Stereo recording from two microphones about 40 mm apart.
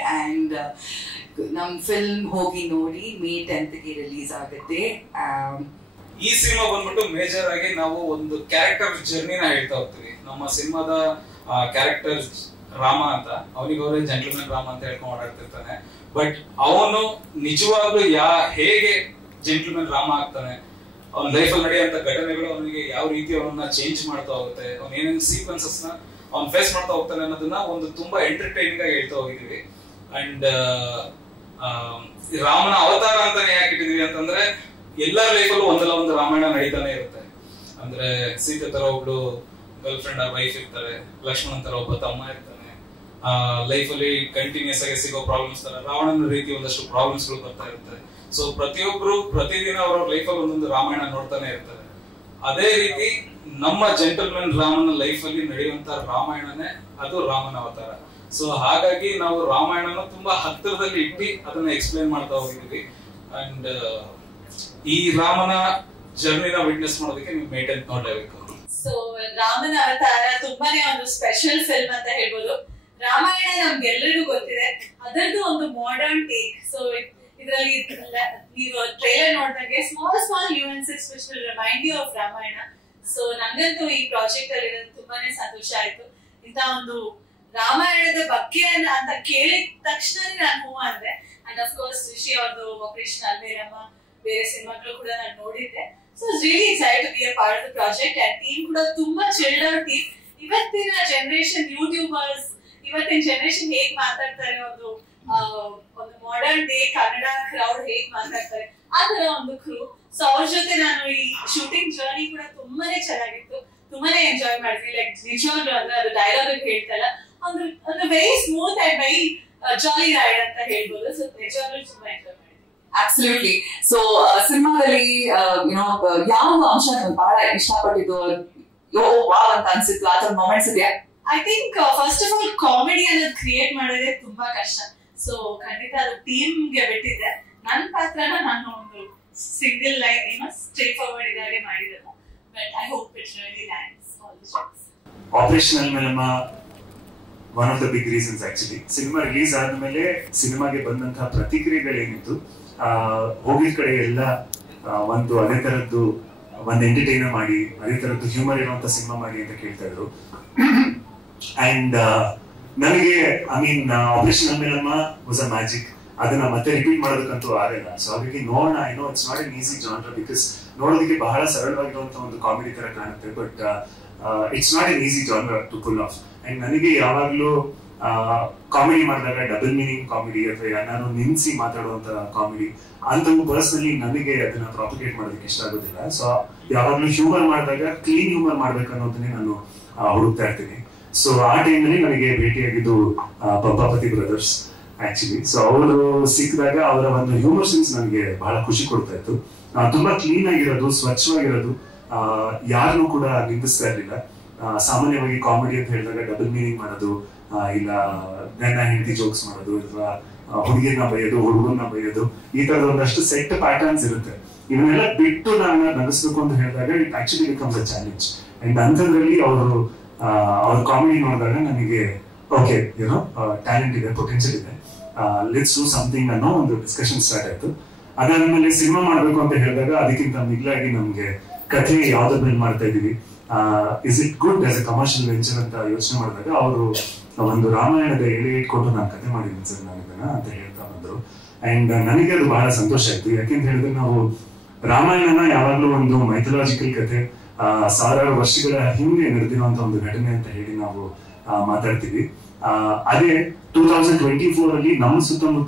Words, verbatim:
And ನಮ್ಮ film ಹೋಗಿ ನೋಡಿ ಮೇ ಟೆಂತ್ ಗೆ ರಿಲೀಸ್ ಆಗುತ್ತೆ. ಈ ಸಿನಿಮಾ ಬಂದ್ಬಿಟ್ಟು ಮೇಜರ್ ಆಗಿ ನಾವು ಒಂದು ಕ್ಯಾರೆಕ್ಟರ್ ಜರ್ನಿನ ಹೇಳ್ತಾ ಹೋಗ್ತೀವಿ. ನಮ್ಮ ಸಿನಿಮಾದ ಕ್ಯಾರೆಕ್ಟರ್ ರಾಮ ಅಂತ, ಅವನಿಗೆ ಅವರೇ ಜೆಂಟಲ್ಮನ್ ರಾಮ ಅಂತ ಹೇಳ್ಕೊಂಡು ಓಡಾಡ್ತಿರ್ತಾನೆ. ಬಟ್ ಅವನು ನಿಜವಾಗ್ಲೂ ಯಾ ಹೇಗೆ ಜೆಂಟಲ್ಮನ್ ರಾಮ ಆಗ್ತಾನೆ, ಅವನ ಲೈಫಲ್ಲಿ ನಡೆಯುವಂತ ಘಟನೆಗಳು ಅವನಿಗೆ ಯಾವ ರೀತಿ ಅವನ್ನ ಚೇಂಜ್ ಮಾಡ್ತಾ ಹೋಗುತ್ತೆ, ಅವ್ನ ಏನೇನು ಸೀಕ್ವೆನ್ಸಸ್ ನ ಅವ್ನು ಫೇಸ್ ಮಾಡ್ತಾ ಹೋಗ್ತಾನೆ ಅನ್ನೋದನ್ನ ಒಂದು ತುಂಬಾ ಎಂಟರ್ಟೈನಿಂಗ್ ಆಗಿ ಹೇಳ್ತಾ ಹೋಗಿದೀವಿ. ಅಂಡ್ ರಾಮನ ಅವತಾರ ಅಂತಾನೆ ಯಾಕೆ ಇಟ್ಟಿದೀವಿ ಅಂತಂದ್ರೆ ಎಲ್ಲರ ಲೈಫಲ್ಲೂ ಒಂದಲ್ಲ ಒಂದು ರಾಮಾಯಣ ನಡೀತಾನೆ ಇರುತ್ತೆ. ಅಂದ್ರೆ ಸೀತೆ ತರ ಒಬ್ಳು ಗರ್ಲ್ ಫ್ರೆಂಡ್ ಆರ್ ವೈಫ್ ಇರ್ತಾರೆ, ಲಕ್ಷ್ಮಣನ್ ತರ ಒಬ್ಬ ತಮ್ಮ ಇರ್ತಾನೆ. ಆ ಲೈಫ್ ಅಲ್ಲಿ ಕಂಟಿನ್ಯೂಸ್ ಆಗಿ ಸಿಗೋ ಪ್ರಾಬ್ಲಮ್ಸ್ ತರ ರಾವಣನ ರೀತಿ ಒಂದಷ್ಟು ಪ್ರಾಬ್ಲಮ್ಸ್ ಗಳು ಬರ್ತಾ ಇರುತ್ತೆ. ಸೊ ಪ್ರತಿಯೊಬ್ರು ಪ್ರತಿದಿನ ಅವ್ರ ಲೈಫ್ ಅಲ್ಲಿ ಒಂದೊಂದು ರಾಮಾಯಣ ನೋಡ್ತಾನೆ ಇರ್ತಾರೆ. ಅದೇ ರೀತಿ ನಮ್ಮ ಜೆಂಟಲ್ಮನ್ ರಾಮನ ಲೈಫ್ ಅಲ್ಲಿ ನಡೆಯುವಂತ ರಾಮಾಯಣನೇ ಅದು ರಾಮನ ಅವತಾರ. ಸೊ ಹಾಗಾಗಿ ನಾವು ರಾಮಾಯಣನ ತುಂಬಾ ಹತ್ತಿರದಲ್ಲಿ ಇಟ್ಟು ಅದನ್ನ ಎಕ್ಸ್ಪ್ಲೇನ್ ಮಾಡ್ತಾ ಹೋಗಿದೀವಿ. ಅಂಡ್ ಈ ರಾಮನ ಜರ್ನಿನ ವಿಟ್ನೆಸ್ ಮಾಡೋದಕ್ಕೆ ನೀವು ಮೇ ಟೆಂತ್ ನೋಡ್ಲೇಬೇಕು. ಸೊ ರಾಮನ ಅವತಾರ ತುಂಬಾನೇ ಒಂದು ಸ್ಪೆಷಲ್ ಫಿಲ್ಮ್ ಅಂತ ಹೇಳ್ಬೋದು. ರಾಮಾಯಣ ನಮ್ಗೆಲ್ಲರಿಗೂ ಗೊತ್ತಿದೆ, ಅದರದ್ದು ಒಂದು ಮಾಡರ್ನ್ ಟೇಕ್. ಸೊ ಇದರಲ್ಲಿ ನೀವು trailer ನೋಡಿದಾಗೆ small small nuances which will remind you of Ramayana. So ನಂಗಂತೂ ಈ ಪ್ರಾಜೆಕ್ಟ್ ಅಲ್ಲಿ ತುಂಬಾನೇ ಸಂತೋಷ ಆಯ್ತು. ಇಂತ ಒಂದು ರಾಮಾಯಣದ ಬಗ್ಗೆ ಅಂತ ಕೇಳಿದ ತಕ್ಷಣ ನಾನು ಹೂ ಅಂದೆ. ಅಂಡ್ ಆಫ್ ಕೋರ್ಸ್ ರಿಷಿ ಅವ್ರದ್ದು ಆಪರೇಷನ್ ಅಲ್ಮೇರಮ್ಮ ಬೇರೆ ಸಿನಿಮಾಗಳು ಕೂಡ ನಾನು ನೋಡಿದ್ದೆ. So really excited to be a part of the project. And team ಕೂಡ ತುಂಬಾ ಚಿಲ್ಡ್ ಔಟ್ ಟೀಮ್. ಇವತ್ತಿನ ಜನರೇಷನ್ ಯೂಟ್ಯೂಬರ್ಸ್ ಇವತ್ತಿನ ಜನರೇಷನ್ ಹೇಗ್ ಮಾತಾಡ್ತಾರೆ, ಒಂದು ಒಂದು ಮಾಡರ್ನ್ ಡೇ ಕನ್ನಡ ಕ್ರೌಡ್ ಹೇಗ್ ಮಾತಾಡ್ತಾರೆ, ಆ ತರ ಒಂದು ಕ್ರೂ. ಸೊ ಅವ್ರ ಜೊತೆ ನಾನು ಈ ಶೂಟಿಂಗ್ ಜರ್ನಿ ಕೂಡ ತುಂಬಾನೇ ಚೆನ್ನಾಗಿತ್ತು, ತುಂಬಾನೇ ಎಂಜಾಯ್ ಮಾಡಿದ್ವಿ. ಲೈಕ್ ನಿಜವಾಗ್ಲೂ ಅಂದ್ರೆ ಅದು ಡೈಲಾಗ್ ಹೇಳ್ತಲ್ಲ, ಒಂದು ಒಂದು very smooth and very jolly ride ಅಂತ ಹೇಳ್ಬೋದು. ಸೊ ನಿಜವಾಗ್ಲೂ ತುಂಬಾ ಎಂಜಾಯ್ ಮಾಡಿದ್ವಿ. Absolutely. So ಸಿನಿಮಾದಲ್ಲಿ ಯುನೋ ಯಾವ ಅಂಶ ಬಹಳ ಇಷ್ಟಪಟ್ಟಿದ್ದು, ಯೋ ವಾವ್ ಅಂತ ಅನ್ಸಿತ್ತು, ಆ ತರ ಮೊಮೆಂಟ್ಸ್ ಇದೆಯಾ? I think first of all comedy ಅನ್ನೋದು ಕ್ರಿಯೇಟ್ ಮಾಡೋದೇ ತುಂಬಾ ಕಷ್ಟ. ಸೊ ಖಂಡಿತ ಅದು ಟೀಮ್ಗೆ ಬಿಟ್ಟಿದೆ. ನನ್ನ ಪಾತ್ರನ ನಾನು ಒಂದು ಸಿಂಗಲ್ ಲೈನ್ ಏನೋ ಸ್ಟ್ರೇಟ್ ಫಾರ್ವರ್ಡ್ ಇದಾಗೆ ಮಾಡಿರೋದು. But I hope it really lands all the shots. Operation Alamelamma one of the big reasons actually. Cinema release ಆದ್ಮೇಲೆ ಸಿನಿಮಾಗೆ ಬಂದಂತಹ ಪ್ರತಿಕ್ರಿಯೆಗಳೇನಿತ್ತು, ಹೋಗಿದ ಕಡೆ ಎಲ್ಲ ಒಂದು ಅದೇ ತರದ್ದು ಒಂದು ಎಂಟರ್ಟೈನರ್ ಮಾಡಿ, ಅದೇ ತರದ್ದು ಹ್ಯೂಮರ್ ಇರುವಂತ ಸಿನಿಮಾ ಮಾಡಿ ಅಂತ ಕೇಳ್ತಾ ಇದ್ರು. ಅಂಡ್ ನನಗೆ I mean operation Alamelamma was a magic. ಅದನ್ನ ಮತ್ತೆ ರಿಪೀಟ್ ಮಾಡೋದಕ್ಕಂತೂ ಆಗಲ್ಲ. ಸೊ ಹಾಗಾಗಿ ನೋಡೋಣ. I know it's not an easy genre, because ನೋಡೋದಕ್ಕೆ ಬಹಳ ಸರಳವಾಗಿರುವಂತ ಒಂದು ಕಾಮಿಡಿ ತರ ಕಾಣುತ್ತೆ. But it's not an easy genre to pull of. And ನನಗೆ ಯಾವಾಗ್ಲೂ ಕಾಮಿಡಿ ಮಾಡಿದಾಗ ಡಬಲ್ ಮೀನಿಂಗ್ ಕಾಮಿಡಿ ಅಥವಾ ಯಾರು ನಿನ್ಸಿ ಮಾತಾಡುವಂತ ಕಾಮಿಡಿ ಅಂತವು ಪರ್ಸನಲಿ ನನಗೆ ಅದನ್ನ ಪ್ರಾಪಿಗೇಟ್ ಮಾಡೋದಕ್ಕೆ ಇಷ್ಟ ಆಗೋದಿಲ್ಲ. ಸೊ ಯಾವಾಗ್ಲೂ ಹ್ಯೂಮರ್ ಮಾಡಿದಾಗ ಕ್ಲೀನ್ ಹ್ಯೂಮರ್ ಮಾಡ್ಬೇಕು ಅನ್ನೋದನ್ನೇ ನಾನು ಹುಡುಕ್ತಾ ಇರ್ತೀನಿ. ಸೊ ಆ ಟೈಮಲ್ಲಿ ನನಗೆ ಭೇಟಿಯಾಗಿದ್ದು ಪಂಪಾಪತಿ ಬ್ರದರ್ಸ್ ಆಕ್ಚುಲಿ. ಸೊ ಅವರು ಸಿಕ್ಕಿದಾಗ ಅವರ ಒಂದು ಹ್ಯೂಮರ್ ಸೆನ್ಸ್ ನನಗೆ ಬಹಳ ಖುಷಿ ಕೊಡ್ತಾ ಇತ್ತು. ತುಂಬಾ ಕ್ಲೀನ್ ಆಗಿರೋದು, ಸ್ವಚ್ಛವಾಗಿರೋದು, ಯಾರನ್ನೂ ಕೂಡ ನಿಂದಿಸ್ತಾ ಇರ್ಲಿಲ್ಲ. ಸಾಮಾನ್ಯವಾಗಿ ಕಾಮಿಡಿ ಅಂತ ಹೇಳಿದಾಗ ಡಬಲ್ ಮೀನಿಂಗ್ ಮಾಡೋದು, ಇಲ್ಲ ಗಂಡ ಹೆಂಡತಿ ಜೋಕ್ಸ್ ಮಾಡೋದು, ಅಥವಾ ಹುಡುಗಿಯನ್ನ ಬೈಯೋದು, ಹುಡುಗನ್ನ ಬೈಯೋದು, ಈ ತರದ ಒಂದಷ್ಟು ಸೆಟ್ ಪ್ಯಾಟರ್ನ್ಸ್ ಇರುತ್ತೆ. ಇವನ್ನೆಲ್ಲ ಬಿಟ್ಟು ನಾನು ನಗಿಸ್ಬೇಕು ಅಂತ ಹೇಳಿದಾಗ it actually becomes a challenge. And ಅಂಥದ್ರಲ್ಲಿ ಅವರು ಅವ್ರ ಕಾಮಿಡಿ ನೋಡಿದಾಗ ನನಗೆ ಓಕೆ ಏನೋ ಟ್ಯಾಲೆಂಟ್ ಇದೆ, ಪೊಟೆನ್ಷಿಯಲ್ ಇದೆ, ಲೆಟ್ಸ್ ಡೂ ಸಮಥಿಂಗ್ ಅನ್ನೋ ಒಂದು ಡಿಸ್ಕಷನ್ ಸ್ಟಾರ್ಟ್ ಆಯ್ತು. ಅದಾದ್ಮೇಲೆ ಸಿನಿಮಾ ಮಾಡ್ಬೇಕು ಅಂತ ಹೇಳಿದಾಗ ಅದಕ್ಕಿಂತ ಮಿಗಿಲಾಗಿ ನಮ್ಗೆ ಕಥೆ ಯಾವ್ದ್ರ ಮೇಲೆ ಮಾಡ್ತಾ ಇದೀವಿ, is it good as A commercial venture ಅಂತ ಯೋಚನೆ ಮಾಡಿದಾಗ ಅವರು ಒಂದು ರಾಮಾಯಣದ ಎಳೆ ಇಟ್ಕೊಂಡು ನಾನು ಕಥೆ ಮಾಡಿದ್ದೀನಿ ಸರ್ ನಾನು ಇದನ್ನ ಅಂತ ಹೇಳ್ತಾ ಬಂದ್ರು. ಅಂಡ್ ನನಗೆ ಅದು ಬಹಳ ಸಂತೋಷ ಆಯ್ತು. ಯಾಕೆಂತ ಹೇಳಿದ್ರೆ ನಾವು ರಾಮಾಯಣನ ಯಾವಾಗ್ಲೂ ಒಂದು ಮೈಥಲಾಜಿಕಲ್ ಕಥೆ, ಸಾವಿರಾರು ವರ್ಷಗಳ ಹಿಂದೆ ನಡೆದಿರುವಂತ ಒಂದು ಘಟನೆ ಅಂತ ಹೇಳಿ ನಾವು ಮಾತಾಡ್ತೀವಿ. ಅದೇ ಟೂ ತೌಸಂಡ್ ಟ್ವೆಂಟಿ ಫೋರ್ ಅಲ್ಲಿ ನಮ್ಮ ಸುತ್ತಮುತ್ತ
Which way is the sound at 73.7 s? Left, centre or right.
Centre.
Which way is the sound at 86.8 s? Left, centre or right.
Centre.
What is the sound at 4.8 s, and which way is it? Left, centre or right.
A man's voice, centre.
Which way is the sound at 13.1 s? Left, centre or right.
Centre.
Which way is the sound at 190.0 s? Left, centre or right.
Centre.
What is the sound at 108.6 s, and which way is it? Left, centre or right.
A child's voice, centre.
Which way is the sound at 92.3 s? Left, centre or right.
Centre.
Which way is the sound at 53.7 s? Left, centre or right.
Centre.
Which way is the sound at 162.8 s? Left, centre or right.
Centre.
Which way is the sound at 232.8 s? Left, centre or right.
Centre.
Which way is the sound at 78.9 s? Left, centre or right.
Right.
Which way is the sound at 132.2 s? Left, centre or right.
Centre.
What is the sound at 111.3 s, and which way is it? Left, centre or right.
Speech, right.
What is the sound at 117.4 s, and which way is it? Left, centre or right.
Whimper, centre.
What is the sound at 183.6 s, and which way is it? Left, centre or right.
A man's voice, centre.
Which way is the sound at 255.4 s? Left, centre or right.
Centre.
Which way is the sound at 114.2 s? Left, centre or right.
Centre.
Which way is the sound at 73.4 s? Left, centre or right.
Centre.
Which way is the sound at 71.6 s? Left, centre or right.
Centre.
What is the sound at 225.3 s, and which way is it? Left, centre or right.
A man's voice, centre.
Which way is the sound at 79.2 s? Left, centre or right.
Centre.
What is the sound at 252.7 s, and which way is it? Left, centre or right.
A man's voice, centre.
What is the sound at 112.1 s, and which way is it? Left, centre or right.
A woman's voice, centre.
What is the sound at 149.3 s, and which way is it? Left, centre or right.
Speech, centre.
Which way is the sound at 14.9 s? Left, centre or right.
Centre.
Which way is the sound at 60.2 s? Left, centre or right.
Centre.